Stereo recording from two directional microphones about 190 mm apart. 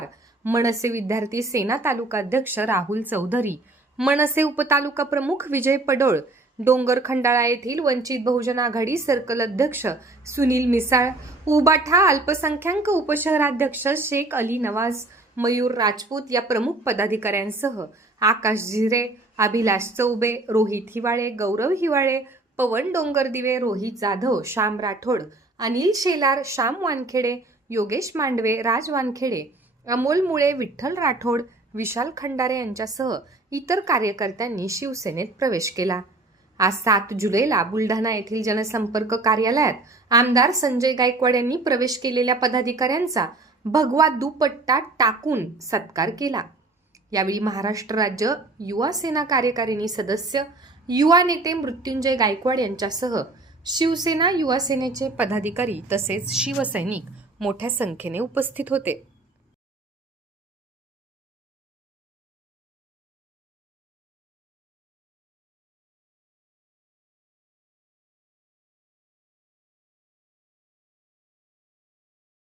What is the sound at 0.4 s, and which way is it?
A woman's voice, 15° right (ahead or behind).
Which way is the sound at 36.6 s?
15° right (ahead or behind).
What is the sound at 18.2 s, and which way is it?
A woman's voice, 15° right (ahead or behind).